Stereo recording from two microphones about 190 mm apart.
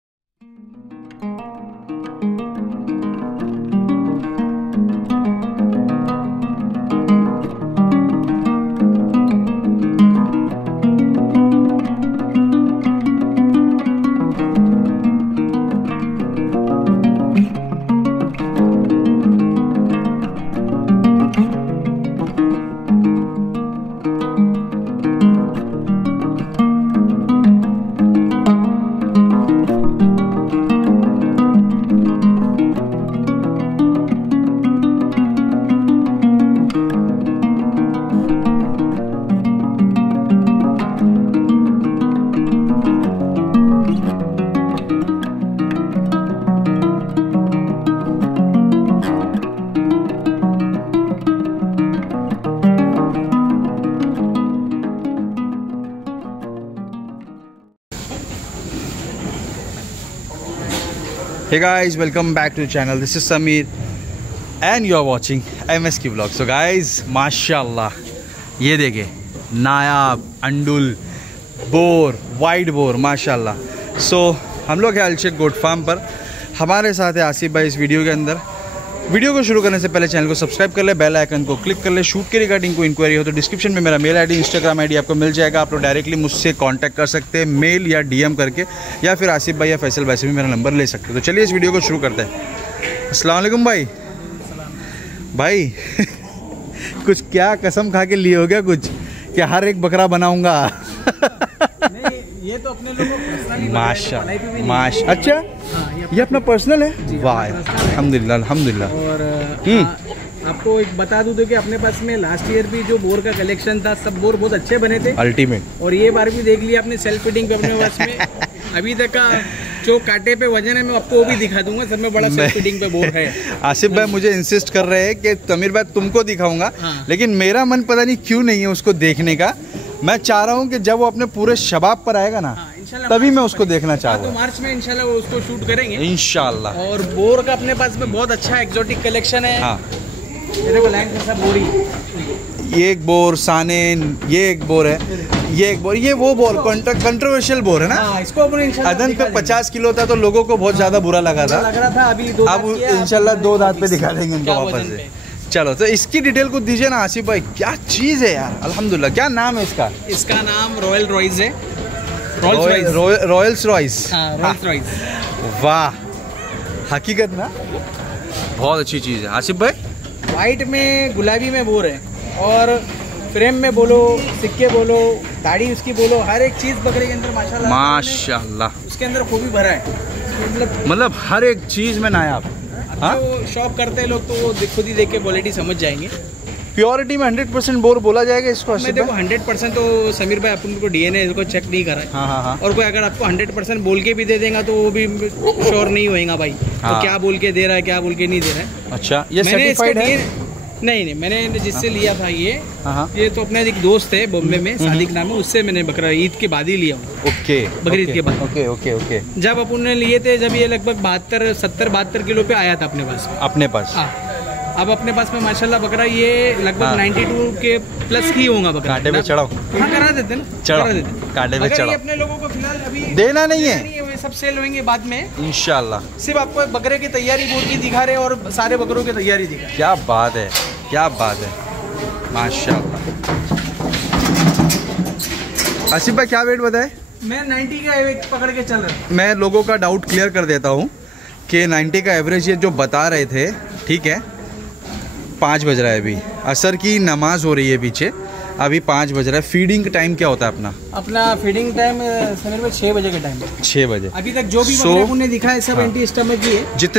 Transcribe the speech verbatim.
Hey guys, welcome back to the channel. This is Samir and you are watching M S K vlog. So guys, माशाल्लाह ये देखे नायाब अंडुल bore white bore माशाल्लाह. सो so, हम लोग हैं el Sheikh goat farm पर. हमारे साथ है आसिफ भाई इस वीडियो के अंदर. वीडियो को शुरू करने से पहले चैनल को सब्सक्राइब कर ले, बेल आइकन को क्लिक कर ले. शूट के रिगार्डिंग को इंक्वायरी हो तो डिस्क्रिप्शन में मेरा मेल आईडी इंस्टाग्राम आईडी आपको मिल जाएगा. आप लोग डायरेक्टली मुझसे कांटेक्ट कर सकते हैं मेल या डीएम करके, या फिर आसिफ भाई या फैसल भाई से भी मेरा नंबर ले सकते हैं. तो चलिए इस वीडियो को शुरू करते हैं. अस्सलाम वालेकुम भाई. भाई कुछ क्या कसम खा के लिए हो गया कुछ कि हर एक बकरा बनाऊंगा? ये तो अपने लोगों माशा माशा. अच्छा हाँ, ये अपना पर्सनल है. वाह अल्हम्दुलिल्लाह अल्हम्दुलिल्लाह. और आ, आपको एक बता दूं तो कि अपने पास में लास्ट ईयर भी जो बोर का कलेक्शन था सब बोर बहुत अच्छे बने थे अल्टीमेट. और ये बार भी देख लिया आपने सेल्फ फीडिंग पे अपने पास में अभी तक का जो कांटे पे वजन है मैं आपको वो भी दिखा दूंगा. सब में बड़ा सेल्फ फीडिंग पे बोर है. आसिफ भाई मुझे इंसिस्ट कर रहे हैं कि तमीर भाई तुमको दिखाऊंगा. हाँ। लेकिन मेरा मन पता नहीं क्यों नहीं है उसको देखने का. मैं चाह रहा हूँ कि जब वो अपने पूरे शबाब पर आएगा ना, हाँ, तभी मैं उसको देखना चाहूँगा. तो मार्च में इंशाल्लाह वो उसको शूट करेंगे इंशाल्लाह. और बोर का अपने पास में बहुत अच्छा एक्सोटिक कलेक्शन है. हाँ. ये देखो लाइन का सब बोरी, ये एक बोर सानेन, ये एक बोर है, ये एक बोर, ये वो बोर कंट्रोवर्शियल बोर है ना. हाँ, इसको अदन पे पचास किलो था तो लोगों को बहुत ज्यादा बुरा लगा था. लग रहा था अभी दो अब इंशाल्लाह दो दांत पे दिखा देंगे इनको वापस से. चलो तो इसकी डिटेल को दीजिए ना आसिफ भाई. क्या चीज़ है यार अल्हम्दुलिल्लाह. क्या नाम है इसका? इसका नाम रॉयल रॉयस है. Royals Royce. वाह हकीकत ना बहुत अच्छी चीज़ है आसिफ भाई. वाइट में गुलाबी में बोर है और फ्रेम में बोलो, सिक्के बोलो, दाढ़ी उसकी बोलो, हर एक चीज़ बकरे के अंदर माशाल्लाह माशाल्लाह उसके अंदर खूबी भरा है. मतलब मतलब हर एक चीज़ में नायाब. हाँ? जो शॉप करते हैं लोग तो वो खुद ही देख के क्वालिटी समझ जाएंगे. प्योरिटी में हंड्रेड परसेंट बोर बोला जाएगा इसको? मैं देखो हंड्रेड परसेंट तो समीर भाई अपन को डीएनए को चेक नहीं करा है. हाँ, हाँ, हाँ. और कोई अगर आपको हंड्रेड परसेंट बोल के भी दे देगा तो वो भी श्योर नहीं होएगा भाई. हाँ. तो क्या बोल के दे रहा है क्या बोल के नहीं दे रहा है. अच्छा ये सर्टिफाइड है? नहीं नहीं मैंने जिससे हाँ. लिया था ये हाँ. ये तो अपने एक दोस्त है बॉम्बे में सादिक नाम है, उससे मैंने बकरा ईद के बाद ही लिया हूँ. ओके बकरीद के बाद. Okay okay okay. जब अपन ने लिए थे जब ये लगभग बहत्तर सत्तर बहत्तर किलो पे आया था अपने पास. अपने पास हाँ. अब अपने पास में माशाल्लाह बकरा ये लगभग हाँ. बानवे के प्लस ही होगा बकरा. कांटे पे चढ़ाओ. हाँ करा देते ना चढ़ा देते कांटे पे चढ़ाओ. अपने लोगों को फिलहाल अभी देना नहीं है, सब सेल होंगे बाद में इंशाल्लाह. सिर्फ आपको बकरे की तैयारी बोर्ड की दिखा रहे और सारे बकरों की तैयारी दिखा. क्या बात है क्या बात है माशाल्लाह. आसिफ भाई क्या वेट बताए? मैं नब्बे का एवरेज पकड़ के चल रहा हूँ. मैं लोगों का डाउट क्लियर कर देता हूँ कि नब्बे का एवरेज ये जो बता रहे थे. ठीक है पाँच बज रहा है अभी, असर की नमाज हो रही है पीछे, अभी पाँच बज रहा है. फीडिंग टाइम क्या होता है अपना? अपना फीडिंग टाइम समीर भाई छः बजे का टाइम है. छः बजे अभी तक जो भी बकरे ने दिखा है सब एंटी स्टमक की है. जितने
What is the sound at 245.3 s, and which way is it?
Speech, 5° left (ahead or behind).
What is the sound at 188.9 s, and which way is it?
Speech, 45° left (ahead or behind).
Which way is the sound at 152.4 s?
5° left (ahead or behind).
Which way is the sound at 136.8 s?
45° left (ahead or behind).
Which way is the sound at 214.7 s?
65° left (ahead or behind).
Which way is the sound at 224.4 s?
60° left (ahead or behind).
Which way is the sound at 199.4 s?
50° left (ahead or behind).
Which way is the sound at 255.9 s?
70° right (ahead or behind).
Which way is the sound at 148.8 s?
5° left (ahead or behind).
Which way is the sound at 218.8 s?
5° left (ahead or behind).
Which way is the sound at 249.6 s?
15° right (ahead or behind).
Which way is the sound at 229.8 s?
Centre (ahead or behind).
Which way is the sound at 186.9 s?
5° left (ahead or behind).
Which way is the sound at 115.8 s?
55° left (ahead or behind).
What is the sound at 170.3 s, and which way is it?
Speech, 45° left (ahead or behind).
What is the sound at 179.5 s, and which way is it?
Speech, 65° left (ahead or behind).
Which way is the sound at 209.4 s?
65° left (ahead or behind).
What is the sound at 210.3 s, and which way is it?
A man's voice, 60° left (ahead or behind).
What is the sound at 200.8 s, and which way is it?
Speech, 50° left (ahead or behind).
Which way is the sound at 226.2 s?
35° left (ahead or behind).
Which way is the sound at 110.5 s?
60° left (ahead or behind).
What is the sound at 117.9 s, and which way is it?
Speech, centre (ahead or behind).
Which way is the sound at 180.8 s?
5° left (ahead or behind).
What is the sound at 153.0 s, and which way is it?
Speech, 20° left (ahead or behind).